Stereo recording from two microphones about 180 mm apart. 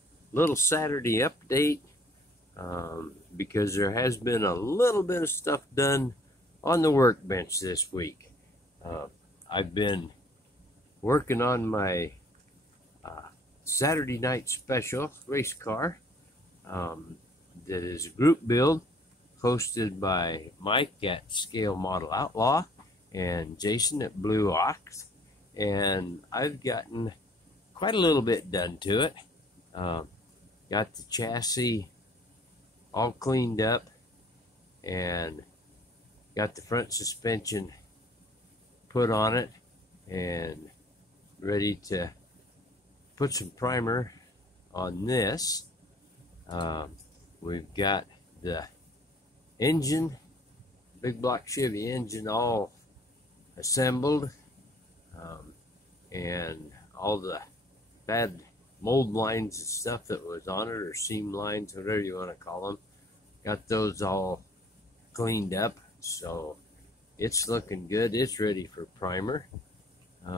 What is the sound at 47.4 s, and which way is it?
Speech, 25° left (ahead or behind).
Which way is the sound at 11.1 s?
15° left (ahead or behind).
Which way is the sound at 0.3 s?
15° left (ahead or behind).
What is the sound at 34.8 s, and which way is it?
Speech, 20° left (ahead or behind).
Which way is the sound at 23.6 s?
20° left (ahead or behind).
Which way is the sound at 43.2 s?
20° left (ahead or behind).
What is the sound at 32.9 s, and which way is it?
Speech, 20° left (ahead or behind).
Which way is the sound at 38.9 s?
20° left (ahead or behind).